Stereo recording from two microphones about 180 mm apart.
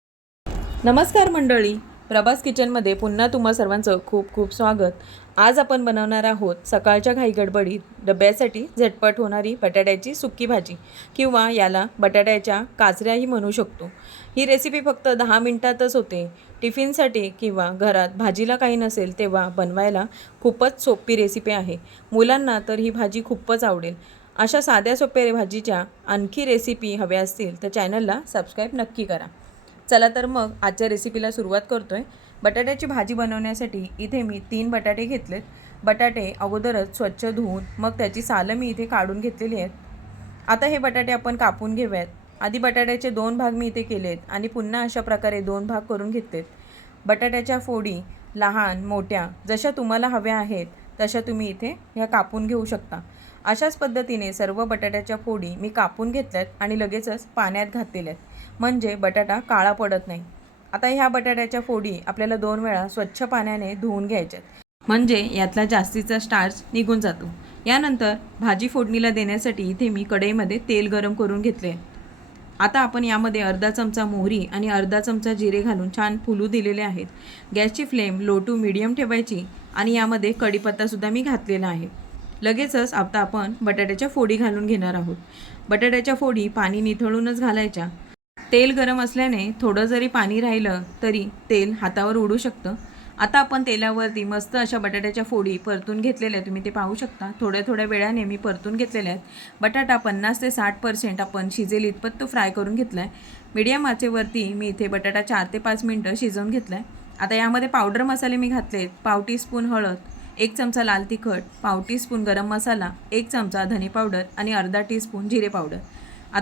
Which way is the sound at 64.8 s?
Centre (ahead or behind).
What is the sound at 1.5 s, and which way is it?
A woman's voice, 15° right (ahead or behind).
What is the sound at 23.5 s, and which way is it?
A woman's voice, 35° right (ahead or behind).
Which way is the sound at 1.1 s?
30° right (ahead or behind).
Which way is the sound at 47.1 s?
20° right (ahead or behind).